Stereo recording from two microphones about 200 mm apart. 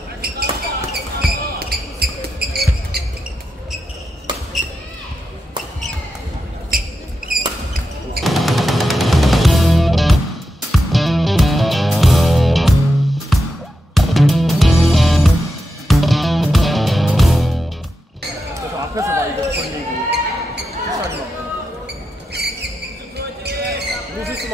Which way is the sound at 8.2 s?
Centre (ahead or behind).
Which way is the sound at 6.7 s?
45° right (ahead or behind).